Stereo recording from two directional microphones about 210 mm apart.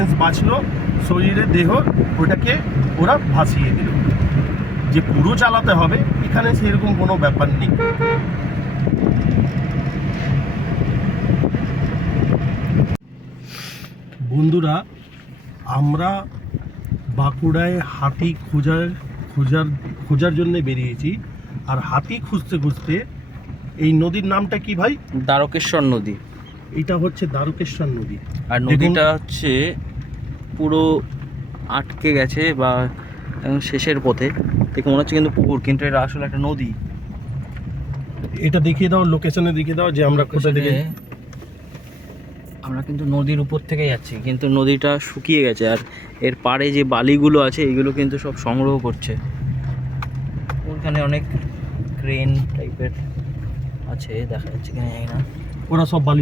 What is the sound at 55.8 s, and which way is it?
Speech, centre (ahead or behind).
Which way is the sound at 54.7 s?
15° left (ahead or behind).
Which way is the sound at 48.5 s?
10° left (ahead or behind).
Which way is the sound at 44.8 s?
10° right (ahead or behind).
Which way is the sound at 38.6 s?
20° left (ahead or behind).